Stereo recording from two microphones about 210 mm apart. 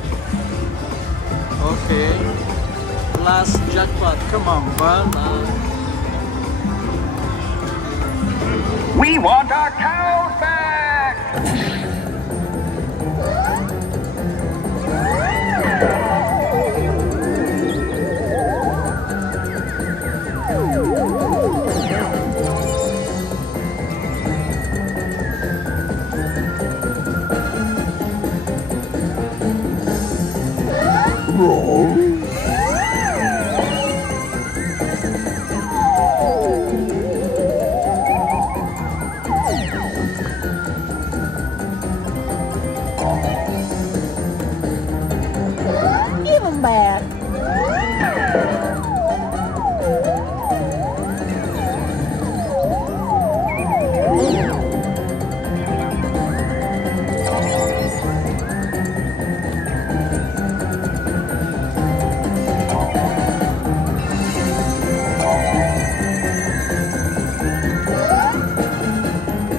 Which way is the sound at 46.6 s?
20° left (ahead or behind).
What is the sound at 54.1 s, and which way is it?
Music, 5° right (ahead or behind).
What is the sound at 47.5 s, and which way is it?
Music, 20° left (ahead or behind).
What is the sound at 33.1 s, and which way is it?
Music, 5° right (ahead or behind).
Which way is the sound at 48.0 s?
5° right (ahead or behind).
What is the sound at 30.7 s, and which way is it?
Music, 20° left (ahead or behind).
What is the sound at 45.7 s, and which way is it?
Music, 20° left (ahead or behind).